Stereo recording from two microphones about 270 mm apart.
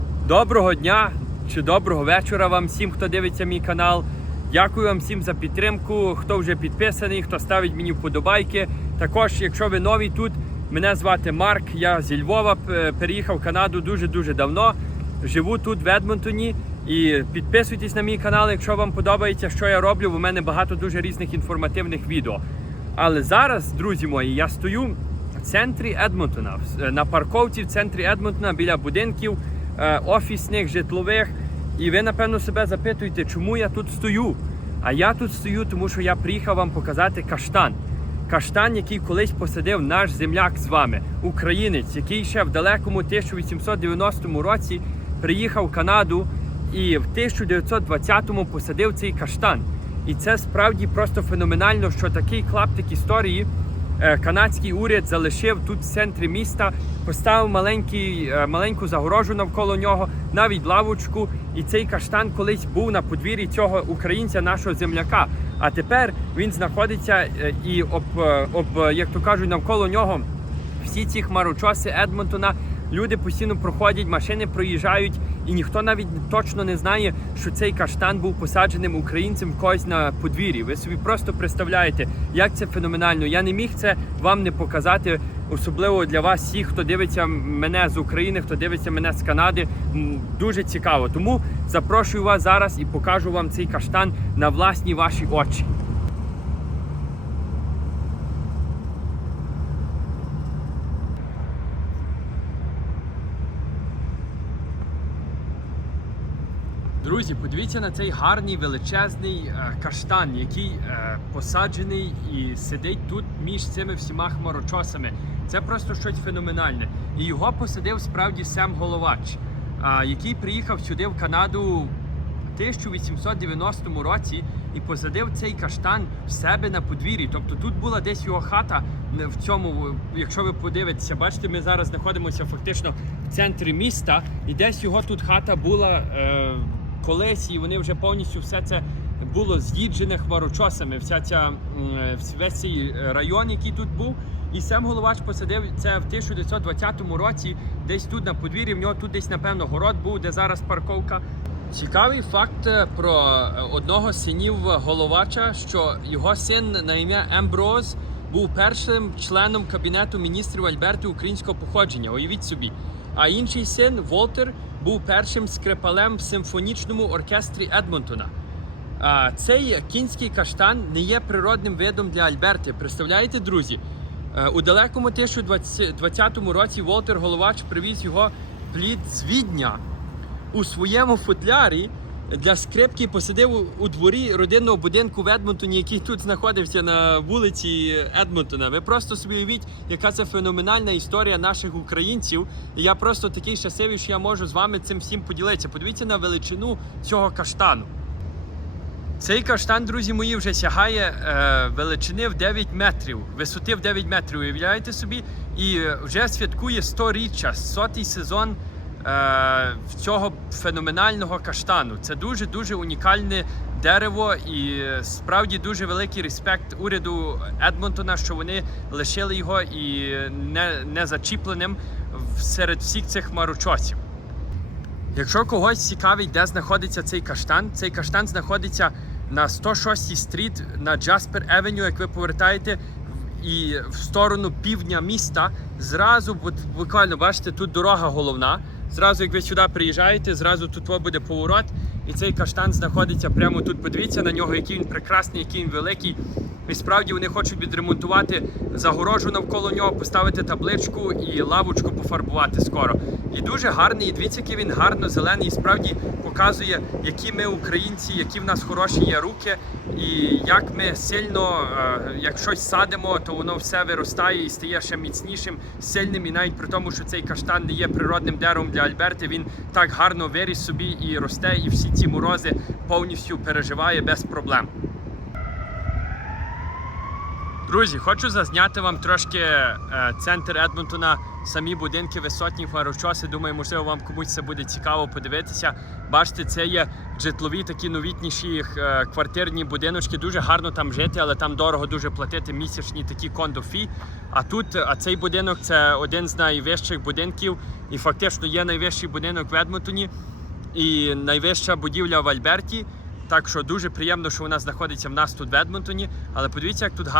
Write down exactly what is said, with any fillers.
Доброго дня чи доброго вечора вам всім, хто дивиться мій канал. Дякую вам всім за підтримку, хто вже підписаний, хто ставить мені вподобайки. Також, якщо ви нові тут, мене звати Марк, я зі Львова, переїхав в Канаду дуже-дуже давно. Живу тут в Едмонтоні. І підписуйтесь на мій канал, якщо вам подобається, що я роблю, бо в мене багато дуже різних інформативних відео. Але зараз, друзі мої, я стою в центрі Едмонтона, на парковці в центрі Едмонтона, біля будинків офісних, житлових. І ви, напевно, себе запитуєте, чому я тут стою. А я тут стою, тому що я приїхав вам показати каштан. Каштан, який колись посадив наш земляк з вами, українець, який ще в далекому тисяча вісімсот дев'яностому році приїхав в Канаду і в тисяча дев'ятсот двадцятому посадив цей каштан. І це справді просто феноменально, що такий клаптик історії канадський уряд залишив тут в центрі міста, поставив маленький, маленьку загорожу навколо нього, навіть лавочку. І цей каштан колись був на подвір'ї цього українця, нашого земляка. А тепер він знаходиться і, об, об, як то кажуть, навколо нього всі ці хмарочоси Едмонтона. Люди постійно проходять, машини проїжджають, і ніхто навіть точно не знає, що цей каштан був посадженим українцем в когось на подвір'ї. Ви собі просто представляєте, як це феноменально. Я не міг це вам не показати, особливо для вас всіх, хто дивиться мене з України, хто дивиться мене з Канади. Дуже цікаво. Тому запрошую вас зараз і покажу вам цей каштан на власні ваші очі. Друзі, подивіться на цей гарний величезний е, каштан, який е, посаджений і сидить тут між цими всіма хмарочосами. Це просто щось феноменальне. І його посадив справді Сем Головач, е, який приїхав сюди в Канаду в тисяча вісімсот дев'яностому році і посадив цей каштан в себе на подвір'ї. Тобто тут була десь його хата в цьому, якщо ви подивитеся, бачите, ми зараз знаходимося фактично в центрі міста, і десь його тут хата була е, колись, і вони вже повністю все це було з'їджене хмарочосами, вся ця, весь цей район, який тут був. І Сем Головач посадив це в тисяча дев'ятсот двадцятому році, десь тут на подвір'ї, в нього тут десь, напевно, город був, де зараз парковка. Цікавий факт про одного з синів Головача, що його син на ім'я Емброз був першим членом Кабінету міністрів Альберти українського походження. Уявіть собі. А інший син, Волтер, був першим скрипалем в симфонічному оркестрі Едмонтона. А цей кінський каштан не є природним видом для Альберти. Представляєте, друзі? У далекому тисяча дев'ятсот двадцятому році Волтер Головач привіз його плід з Відня. У своєму футлярі для скрипки посадив у дворі родинного будинку в Едмонтоні, який тут знаходився на вулиці Едмонтона. Ви просто собі уявіть, яка це феноменальна історія наших українців. І я просто такий щасливий, що я можу з вами цим всім поділитися. Подивіться на величину цього каштану. Цей каштан, друзі мої, вже сягає е, величини в дев'ять метрів, висоти в дев'ять метрів, уявляєте собі? І вже святкує сторіччя, сотий сезон е, цього феноменального каштану. Це дуже-дуже унікальне дерево і справді дуже великий респект уряду Едмонтона, що вони лишили його і не, не зачіпленим серед всіх цих хмарочосів. Якщо когось цікавить, де знаходиться цей каштан, цей каштан знаходиться на сто шостій стріт на Джаспер Евеню, як ви повертаєте і в сторону півдня міста. Зразу, буквально, бачите, тут дорога головна. Зразу, як ви сюди приїжджаєте, зразу тут буде поворот. І цей каштан знаходиться прямо тут. Подивіться на нього, який він прекрасний, який він великий. І справді вони хочуть відремонтувати загорожу навколо нього, поставити табличку і лавочку пофарбувати скоро. І дуже гарний, і дивіться, який він гарно зелений, і справді показує, які ми українці, які в нас хороші є руки, і як ми сильно, як щось садимо, то воно все виростає і стає ще міцнішим, сильним, і навіть при тому, що цей каштан не є природним деревом для Альберти, він так гарно виріс собі і росте, і всі ці морози повністю переживає без проблем. Друзі, хочу зазняти вам трошки е, центр Едмонтона, самі будинки, висотні хмарочоси. Думаю, можливо, вам комусь це буде цікаво подивитися. Бачите, це є житлові такі новітніші е, квартирні будиночки. Дуже гарно там жити, але там дорого дуже платити місячні такі кондо-фі. А тут, а цей будинок – це один з найвищих будинків і фактично є найвищий будинок в Едмонтоні і найвища будівля в Альберті. Так що дуже приємно, що вона знаходиться в нас тут в Едмонтоні. Але подивіться, як тут гарно.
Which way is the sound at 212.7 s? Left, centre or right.
Centre.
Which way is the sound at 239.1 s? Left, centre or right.
Centre.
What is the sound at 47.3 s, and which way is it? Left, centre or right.
Speech, centre.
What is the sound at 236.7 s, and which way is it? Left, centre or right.
Speech, centre.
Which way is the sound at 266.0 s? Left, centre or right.
Centre.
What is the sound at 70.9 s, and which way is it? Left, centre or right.
Speech, centre.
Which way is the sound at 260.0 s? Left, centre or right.
Centre.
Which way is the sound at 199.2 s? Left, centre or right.
Centre.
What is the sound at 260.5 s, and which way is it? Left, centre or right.
Speech, centre.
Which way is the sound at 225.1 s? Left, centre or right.
Centre.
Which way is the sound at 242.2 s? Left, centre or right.
Centre.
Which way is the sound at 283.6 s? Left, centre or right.
Centre.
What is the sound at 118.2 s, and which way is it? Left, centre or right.
Speech, centre.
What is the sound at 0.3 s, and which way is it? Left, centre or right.
Speech, centre.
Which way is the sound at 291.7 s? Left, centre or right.
Centre.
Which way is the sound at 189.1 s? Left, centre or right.
Centre.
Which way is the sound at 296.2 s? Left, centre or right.
Centre.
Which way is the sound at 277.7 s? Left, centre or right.
Centre.